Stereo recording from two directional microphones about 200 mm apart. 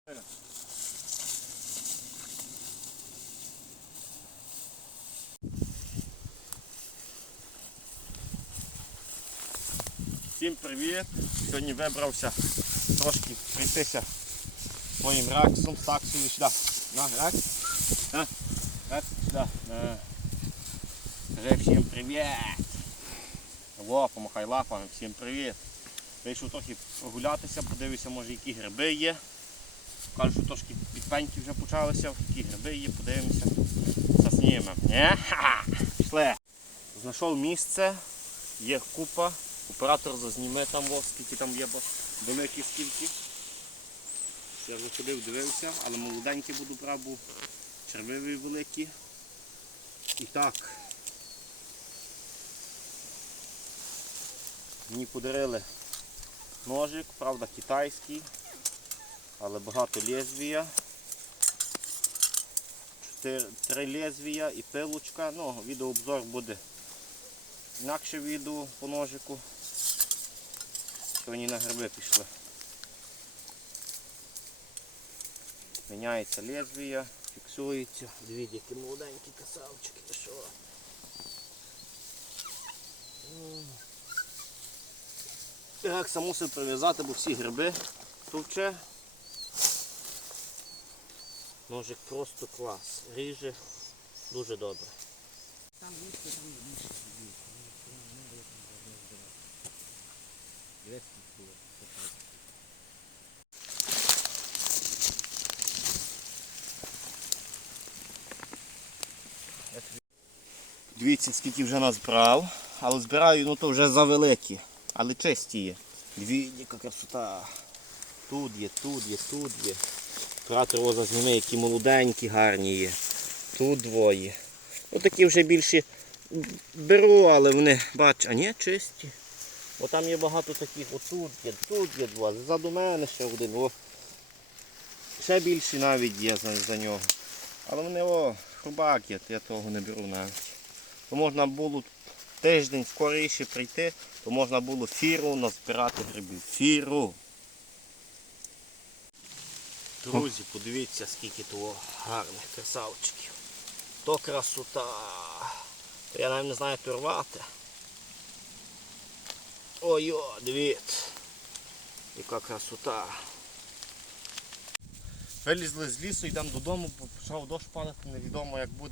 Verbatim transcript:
Evet. Всім привіт! Сьогодні вибрався трошки пройтися своїм рексом, таксою сюди. На, рекс. На, рекс, сюди. На. Скажи всім привіт! Во, помахай лапами, всім привіт! Вийшов трохи прогулятися, подивився, може які гриби є. Кажу, що трошки підпеньки вже почалися, які гриби є, подивимося. Заснімемо. Ні? Ха-ха! Пішли! Знайшов місце, є купа. Оператор зазніме там, о, скільки там є, бо великі скільки. Я вже ходив, дивився, але молоденькі буду брати, бо червиві великі. І так. Мені подарили ножик, правда китайський, але багато лезвія. Чотири, три лезвія і пилочка. Ну, відеообзор буде інакше відео по ножику. Сьогодні на гриби пішли. Міняється лезвія, фіксується. Дивіться, які молоденькі красавчики. Що? Рекса мусив прив'язати, бо всі гриби товче. Ножик просто клас. Ріже дуже добре. Там вісти, там більше сидіть. Дивіться, скільки вже назбирав, але збираю, ну то вже завеликі, але чисті є. Дивіться, яка красота. Тут є, тут є, тут є. Оператор оза зніме, які молоденькі, гарні є. Тут двоє. Ось такі вже більші беру, але вони, бач, а ні, чисті. О, там є багато таких, отут є, тут є два, ззаду мене ще один, о. Ще більші навіть є за, за нього. Але вони, о, хрубак є, я того не беру навіть. То можна було тиждень скоріше прийти, то можна було фіру назбирати грибів. Фіру! Друзі, подивіться, скільки того гарних красавчиків. То красота. Я навіть не знаю, як рвати. Ой-о, дивіться, яка красота. Вилізли з лісу, йдемо додому, почав дощ падати, невідомо як буде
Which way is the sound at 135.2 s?
35° right (ahead or behind).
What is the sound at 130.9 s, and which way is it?
Speech, 20° right (ahead or behind).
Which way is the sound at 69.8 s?
5° right (ahead or behind).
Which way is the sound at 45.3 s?
50° right (ahead or behind).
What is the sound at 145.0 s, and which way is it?
Speech, 40° right (ahead or behind).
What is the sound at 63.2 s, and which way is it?
Speech, 5° right (ahead or behind).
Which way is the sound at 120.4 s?
30° right (ahead or behind).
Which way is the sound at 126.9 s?
55° right (ahead or behind).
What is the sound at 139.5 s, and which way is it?
Speech, 35° right (ahead or behind).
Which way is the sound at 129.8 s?
40° right (ahead or behind).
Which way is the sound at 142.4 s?
45° right (ahead or behind).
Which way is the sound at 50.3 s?
40° right (ahead or behind).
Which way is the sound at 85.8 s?
10° right (ahead or behind).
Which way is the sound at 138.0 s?
25° right (ahead or behind).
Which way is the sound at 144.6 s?
20° right (ahead or behind).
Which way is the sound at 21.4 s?
Centre (ahead or behind).